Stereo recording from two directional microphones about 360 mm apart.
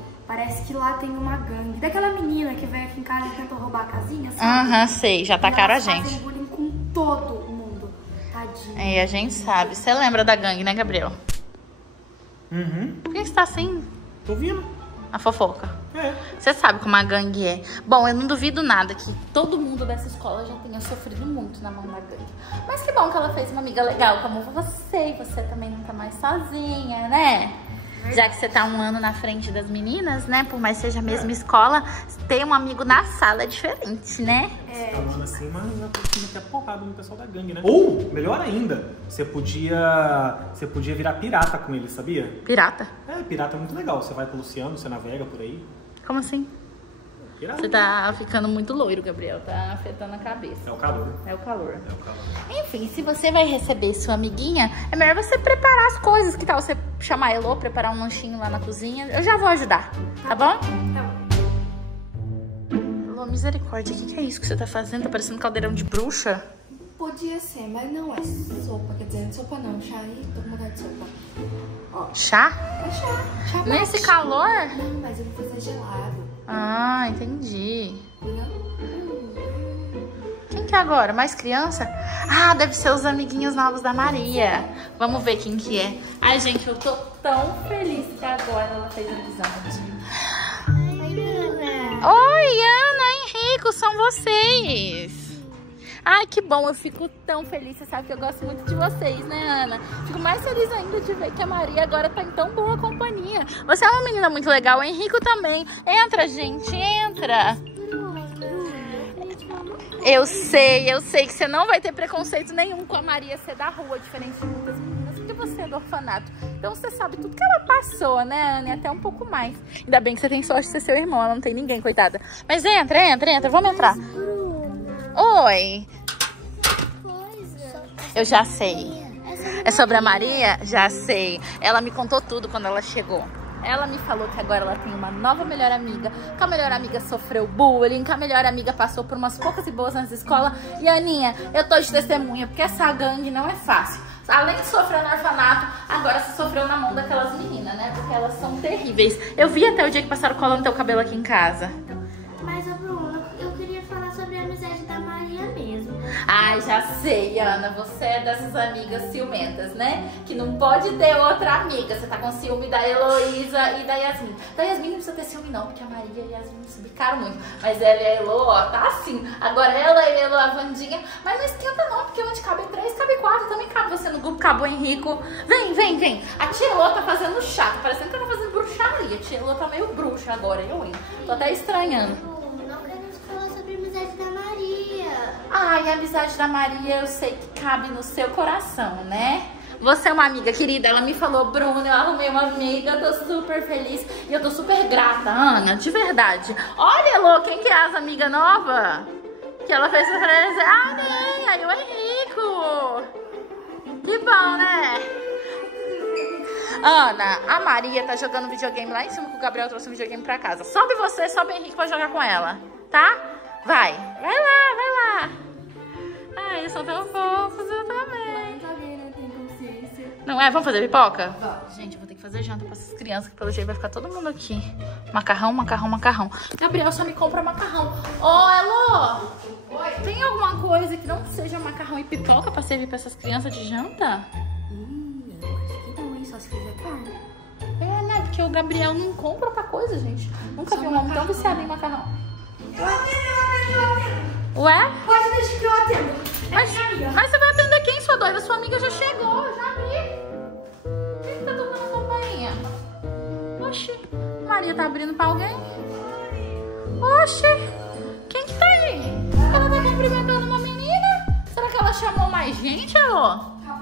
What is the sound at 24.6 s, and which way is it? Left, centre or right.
A woman's voice, centre.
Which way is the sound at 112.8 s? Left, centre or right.
Centre.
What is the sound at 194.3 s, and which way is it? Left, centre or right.
A woman's voice, centre.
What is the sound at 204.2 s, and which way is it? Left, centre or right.
Speech, centre.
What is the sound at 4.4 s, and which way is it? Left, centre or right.
A woman's voice, centre.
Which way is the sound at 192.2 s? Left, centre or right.
Centre.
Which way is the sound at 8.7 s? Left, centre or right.
Centre.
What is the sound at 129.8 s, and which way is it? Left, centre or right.
A woman's voice, centre.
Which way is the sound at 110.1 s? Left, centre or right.
Centre.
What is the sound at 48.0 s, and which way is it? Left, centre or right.
A woman's voice, centre.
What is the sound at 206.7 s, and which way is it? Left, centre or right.
A woman's voice, centre.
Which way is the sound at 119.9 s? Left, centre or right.
Centre.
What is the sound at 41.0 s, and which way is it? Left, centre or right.
A woman's voice, centre.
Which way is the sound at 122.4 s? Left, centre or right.
Centre.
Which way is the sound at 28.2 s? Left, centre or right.
Centre.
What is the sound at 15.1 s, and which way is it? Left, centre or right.
A woman's voice, centre.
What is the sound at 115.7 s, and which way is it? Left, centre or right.
A woman's voice, centre.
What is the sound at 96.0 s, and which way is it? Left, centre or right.
A woman's voice, centre.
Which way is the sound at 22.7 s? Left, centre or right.
Centre.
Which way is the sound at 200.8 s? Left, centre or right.
Centre.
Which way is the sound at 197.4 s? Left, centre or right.
Centre.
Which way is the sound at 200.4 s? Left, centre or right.
Centre.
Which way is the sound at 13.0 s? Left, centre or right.
Centre.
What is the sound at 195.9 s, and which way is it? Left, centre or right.
Speech, centre.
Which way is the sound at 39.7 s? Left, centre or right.
Centre.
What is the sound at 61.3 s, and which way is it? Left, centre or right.
Music, centre.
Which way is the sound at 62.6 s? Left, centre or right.
Centre.